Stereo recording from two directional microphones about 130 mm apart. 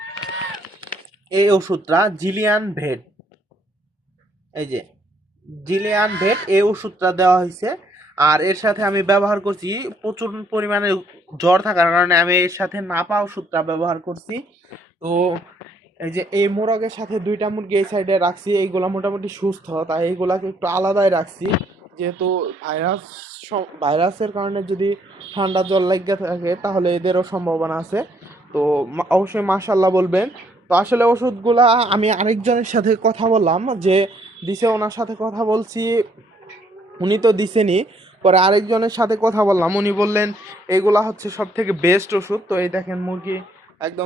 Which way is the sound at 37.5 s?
50° right (ahead or behind).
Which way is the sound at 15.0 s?
75° right (ahead or behind).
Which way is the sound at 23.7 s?
40° right (ahead or behind).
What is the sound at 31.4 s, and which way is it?
Speech, 45° right (ahead or behind).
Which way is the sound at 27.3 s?
20° right (ahead or behind).